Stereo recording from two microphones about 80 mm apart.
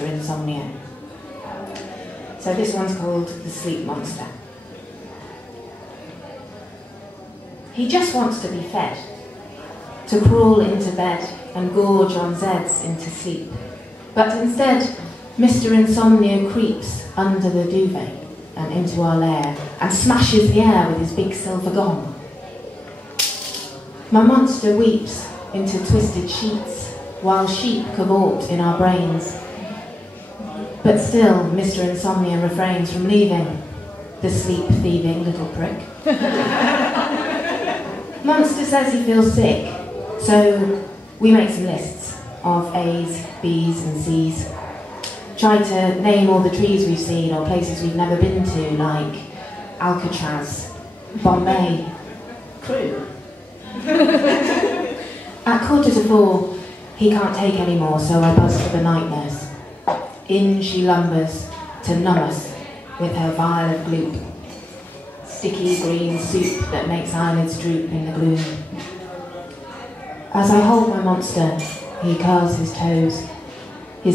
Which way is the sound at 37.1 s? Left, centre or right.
Left.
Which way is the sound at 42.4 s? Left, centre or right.
Left.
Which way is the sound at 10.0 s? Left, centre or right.
Centre.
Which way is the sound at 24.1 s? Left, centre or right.
Left.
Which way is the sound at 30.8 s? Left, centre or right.
Centre.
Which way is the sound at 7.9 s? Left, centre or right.
Left.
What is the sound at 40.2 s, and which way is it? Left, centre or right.
A woman's voice, left.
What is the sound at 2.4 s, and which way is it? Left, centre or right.
A woman's voice, centre.